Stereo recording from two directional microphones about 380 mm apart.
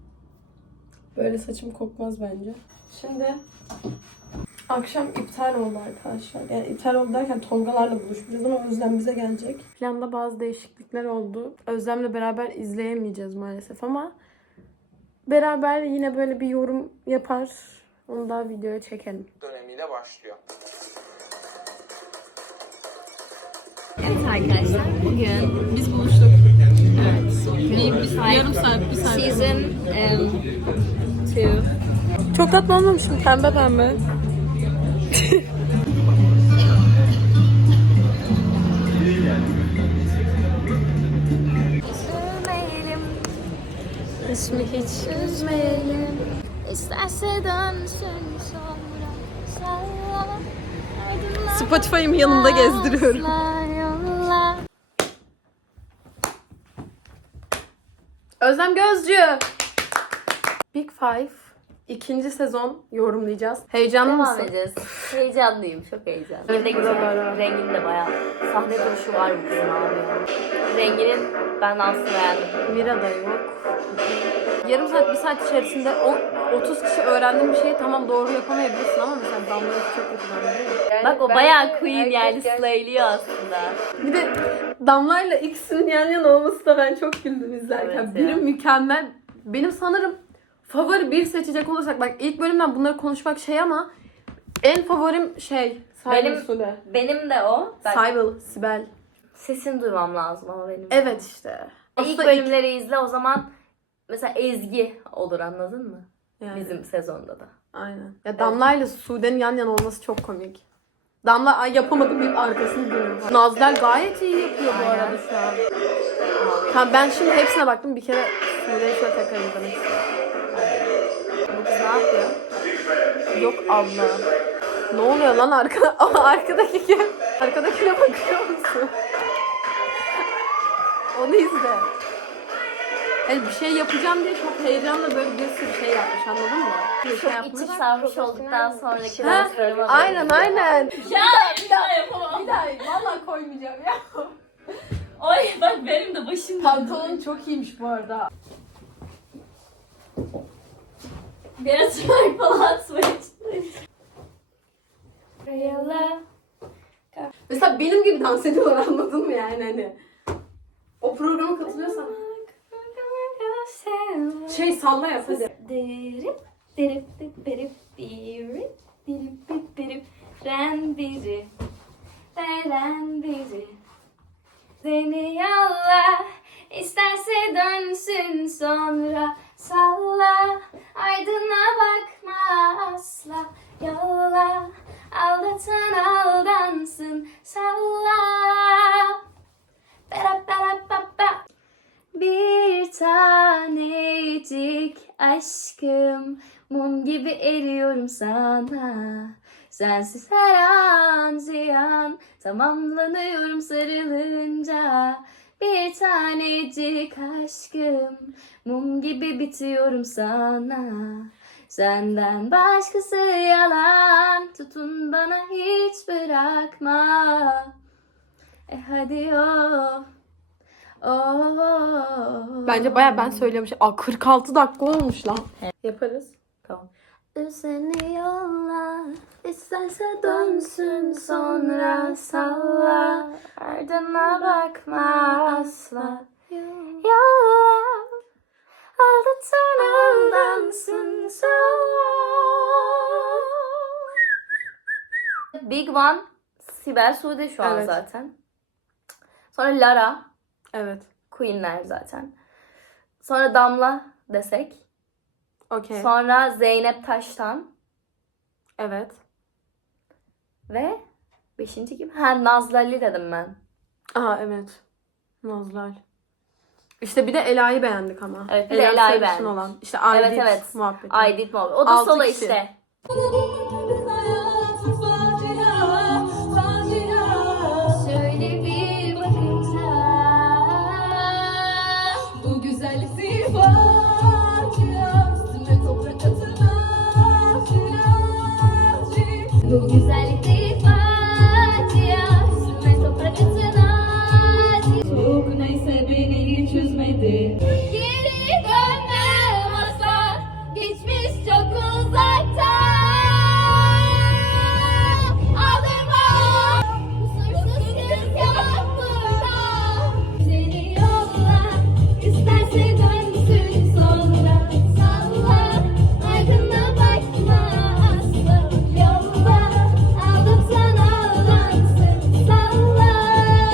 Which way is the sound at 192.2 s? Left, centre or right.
Centre.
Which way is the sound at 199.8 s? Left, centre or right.
Centre.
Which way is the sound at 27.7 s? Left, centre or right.
Right.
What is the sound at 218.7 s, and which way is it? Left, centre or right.
Child singing, centre.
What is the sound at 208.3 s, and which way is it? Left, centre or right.
Child singing, centre.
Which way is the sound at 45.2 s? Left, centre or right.
Centre.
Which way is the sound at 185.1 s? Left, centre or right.
Centre.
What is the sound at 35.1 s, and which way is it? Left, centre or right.
Speech, right.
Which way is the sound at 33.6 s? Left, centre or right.
Right.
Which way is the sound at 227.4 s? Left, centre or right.
Centre.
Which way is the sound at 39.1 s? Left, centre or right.
Centre.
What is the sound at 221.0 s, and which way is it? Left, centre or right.
Child singing, centre.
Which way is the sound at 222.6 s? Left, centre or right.
Centre.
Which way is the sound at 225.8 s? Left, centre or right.
Centre.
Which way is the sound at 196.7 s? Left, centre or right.
Centre.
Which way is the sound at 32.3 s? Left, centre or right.
Centre.